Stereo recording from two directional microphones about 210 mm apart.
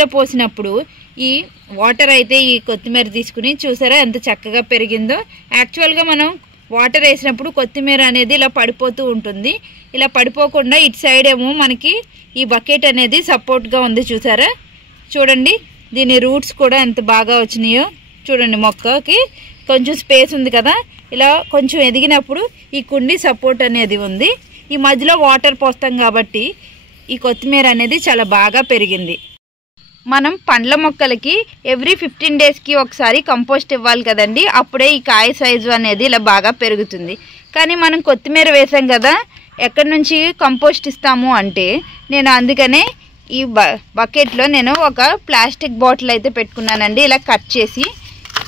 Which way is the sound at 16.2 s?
45° right (ahead or behind).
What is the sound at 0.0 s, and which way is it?
A woman's voice, 40° right (ahead or behind).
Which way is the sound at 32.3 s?
Centre (ahead or behind).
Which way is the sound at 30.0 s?
Centre (ahead or behind).